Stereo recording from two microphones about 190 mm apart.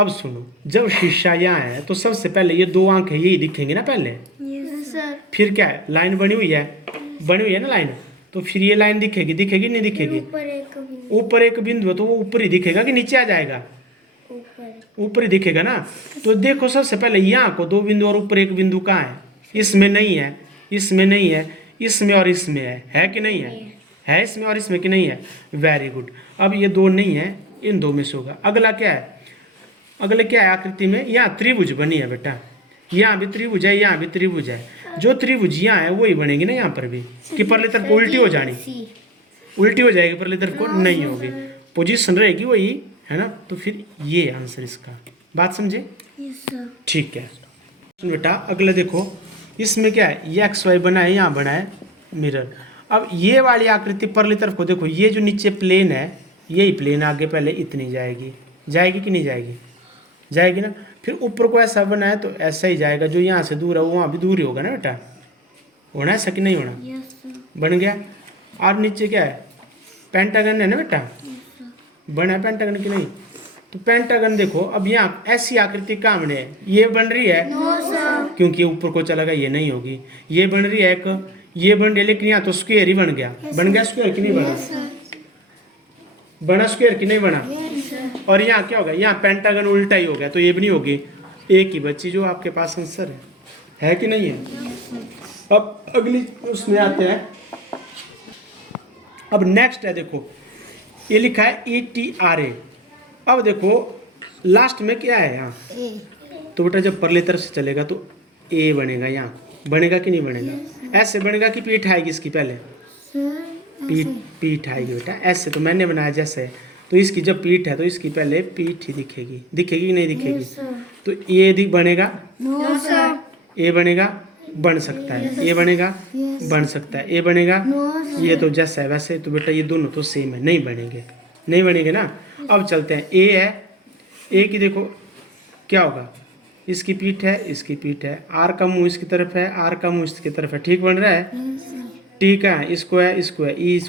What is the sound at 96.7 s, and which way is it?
Speech, 60° right (ahead or behind).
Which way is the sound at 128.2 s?
65° right (ahead or behind).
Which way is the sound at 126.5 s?
65° right (ahead or behind).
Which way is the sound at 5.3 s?
60° right (ahead or behind).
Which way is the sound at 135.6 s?
60° right (ahead or behind).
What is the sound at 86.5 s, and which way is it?
A man's voice, 60° right (ahead or behind).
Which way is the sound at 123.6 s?
65° right (ahead or behind).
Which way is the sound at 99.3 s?
60° right (ahead or behind).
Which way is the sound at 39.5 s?
70° right (ahead or behind).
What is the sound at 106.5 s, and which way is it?
Speech, 60° right (ahead or behind).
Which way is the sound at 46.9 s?
60° right (ahead or behind).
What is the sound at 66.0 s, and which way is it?
Speech, 55° right (ahead or behind).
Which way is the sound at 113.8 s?
65° right (ahead or behind).